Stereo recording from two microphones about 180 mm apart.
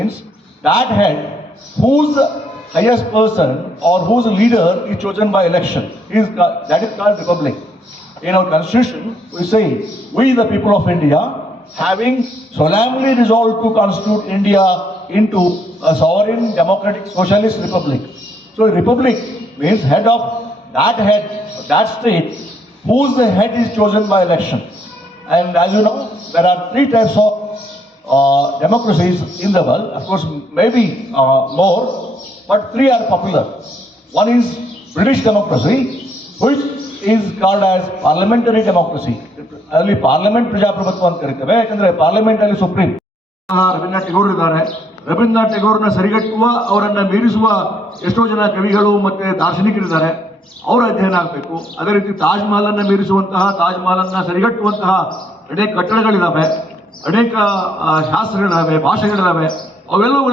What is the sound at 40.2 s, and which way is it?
A man's voice, 20° left (ahead or behind).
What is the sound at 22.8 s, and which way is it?
A man's voice, 20° left (ahead or behind).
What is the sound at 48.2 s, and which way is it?
A man's voice, 15° left (ahead or behind).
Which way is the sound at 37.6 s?
25° left (ahead or behind).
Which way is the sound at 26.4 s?
30° left (ahead or behind).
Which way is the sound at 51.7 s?
5° left (ahead or behind).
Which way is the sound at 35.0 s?
25° left (ahead or behind).